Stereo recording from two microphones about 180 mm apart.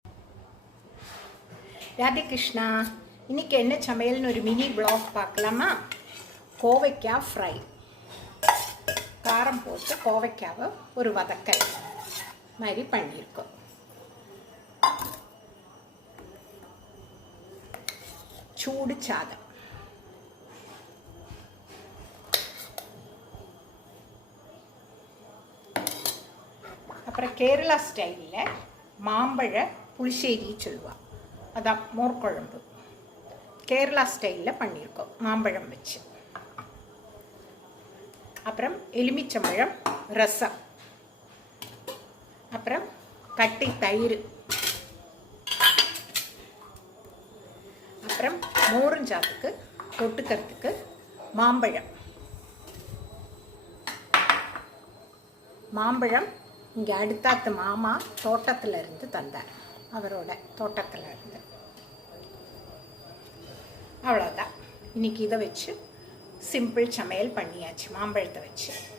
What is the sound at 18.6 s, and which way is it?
Speech, 20° right (ahead or behind).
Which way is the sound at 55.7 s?
15° right (ahead or behind).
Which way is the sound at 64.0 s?
5° right (ahead or behind).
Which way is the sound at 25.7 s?
75° left (ahead or behind).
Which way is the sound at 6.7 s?
25° right (ahead or behind).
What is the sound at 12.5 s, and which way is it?
Speech, 25° right (ahead or behind).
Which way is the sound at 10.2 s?
20° right (ahead or behind).